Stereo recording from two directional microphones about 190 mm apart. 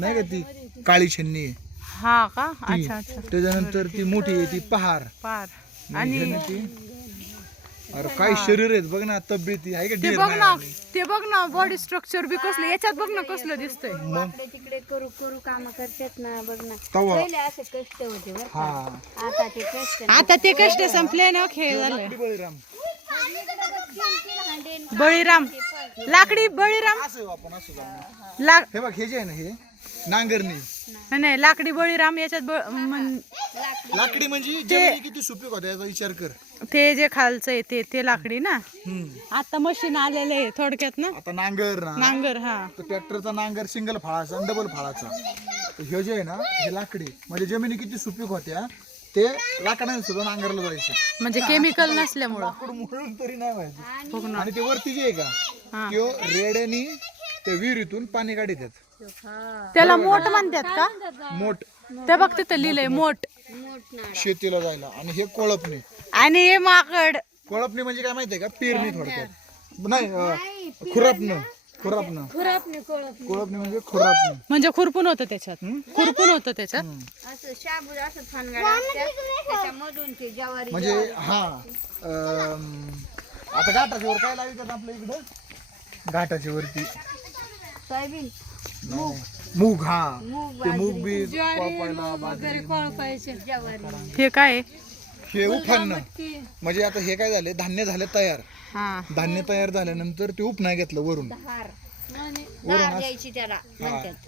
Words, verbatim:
नाही का ती काळी छन्नी आहे. हा का? अच्छा अच्छा. त्याच्यानंतर ती मोठी आहे ती पहार पहार. आणि अरे काय शरीर आहेत बघ ना, तब्येती आहे का? ते बघ ना, ते बघ ना बॉडी स्ट्रक्चर बी कसलं, याच्यात बघ ना कसलं दिसतंय. मग तिकडे करू करू काम करतात ना, बघ ना पहिले असे कष्ट होते बरं का, आता ते कष्ट आता ते कष्ट संपले ना, खेळ झाले. बळीराम बळीराम लाकडी बळीराम आपण असं जाऊ. हे बघ हे जे आहे ना, हे नांगरणी नाही, लाकडी बळीराम. याच्यात लाकडी म्हणजे किती सुपीक होता याचा विचार कर. ते जे खालचं आहे ते ते लाकडी ना. आता मशीन आलेले आहे थोडक्यात ना. आता नांगर ना, नांगर हा, ट्रॅक्टरचा नांगर सिंगल फाळाचा आणि डबल फाळाचा. हे जे आहे ना हे लाकडी म्हणजे जमिनी किती सुपीक होत्या ते लाकडाने सुद्धा नांगरलं जायचं, म्हणजे केमिकल नसल्यामुळं लाकूड मुळून तरी नाही व्हायचं. आणि ते वरती जे आहे का त्यो रेड्यानी त्या विहिरीतून पाणी काढतात, त्याला मोठ म्हणतात का? मोठ ते बघ तिथं लिहिलंय मोठ, शेतीला जायला. आणि हे कोळपणे आणि हे माकड. कोळपणे म्हणजे काय माहितीये का? पेरणी थोडक्यात नाही, खुरपणं खुरपणं कोळपणे म्हणजे खुरपणं म्हणजे खुरपून होतं त्याच्यात, खुरपून होतं त्याच्यात असं शाबूत असं फणगाड असतात त्याच्यामधून ते ज्वारी म्हणजे. हा आता घाटाच्या वर काय लावतात आपल्या इकडं? घाटाच्या वरती सोयाबीन मूग मूग हा ते मूग बी हे काय हे उफाणं म्हणजे. आता हे काय झाले, धान्य झाले तयार. धान्य तयार झाल्यानंतर ते उपना घेतलं वरून वरून त्याला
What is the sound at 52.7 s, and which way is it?
Speech, 50° right (ahead or behind).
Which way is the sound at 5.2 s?
5° right (ahead or behind).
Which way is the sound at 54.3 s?
65° right (ahead or behind).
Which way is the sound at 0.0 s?
65° right (ahead or behind).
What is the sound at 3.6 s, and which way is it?
Speech, 65° right (ahead or behind).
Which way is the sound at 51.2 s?
20° right (ahead or behind).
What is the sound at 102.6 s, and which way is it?
Speech, 50° right (ahead or behind).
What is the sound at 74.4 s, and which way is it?
Speech, 30° right (ahead or behind).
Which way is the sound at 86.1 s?
10° right (ahead or behind).